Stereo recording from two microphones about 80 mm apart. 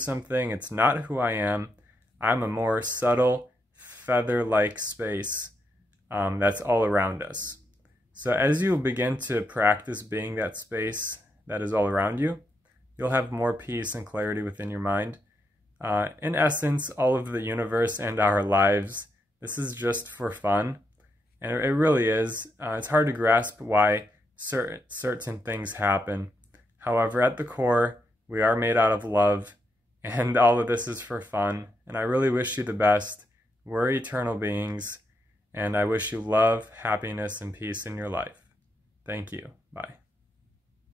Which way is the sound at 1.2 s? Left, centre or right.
Right.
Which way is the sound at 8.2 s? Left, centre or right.
Right.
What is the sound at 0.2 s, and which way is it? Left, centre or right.
Speech, right.